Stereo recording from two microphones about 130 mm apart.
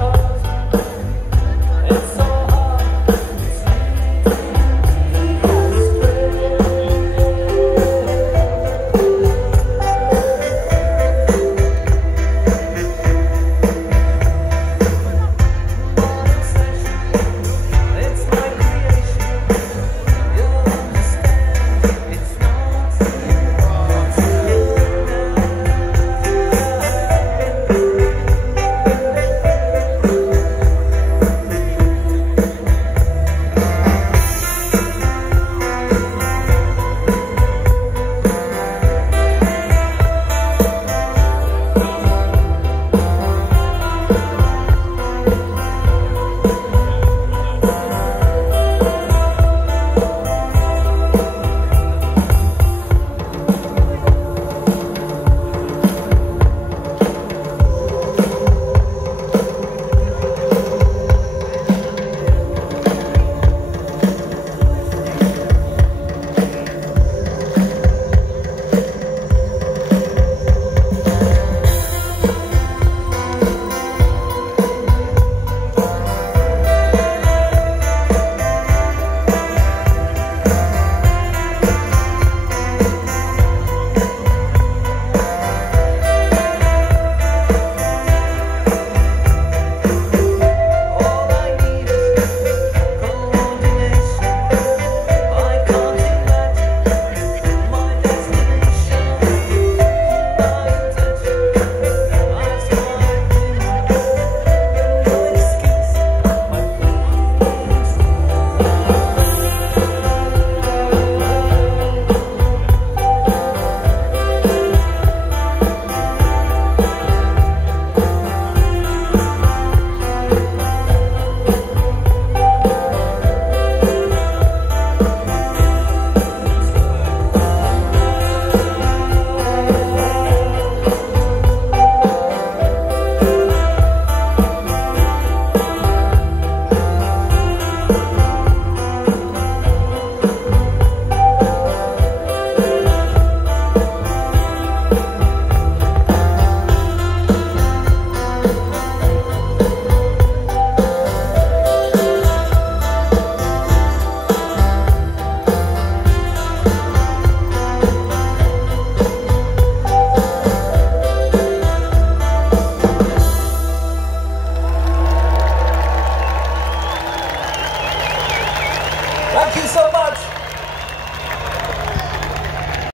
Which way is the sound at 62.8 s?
50° right (ahead or behind).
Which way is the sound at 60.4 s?
20° right (ahead or behind).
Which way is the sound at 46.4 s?
15° right (ahead or behind).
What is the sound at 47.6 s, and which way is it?
Music, 15° right (ahead or behind).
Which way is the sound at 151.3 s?
Centre (ahead or behind).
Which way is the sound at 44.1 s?
15° right (ahead or behind).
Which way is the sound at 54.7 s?
15° right (ahead or behind).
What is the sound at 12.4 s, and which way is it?
Music, centre (ahead or behind).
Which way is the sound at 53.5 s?
15° right (ahead or behind).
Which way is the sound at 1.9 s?
15° right (ahead or behind).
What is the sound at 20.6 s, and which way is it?
Music, 15° right (ahead or behind).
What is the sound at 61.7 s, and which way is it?
Music, 35° right (ahead or behind).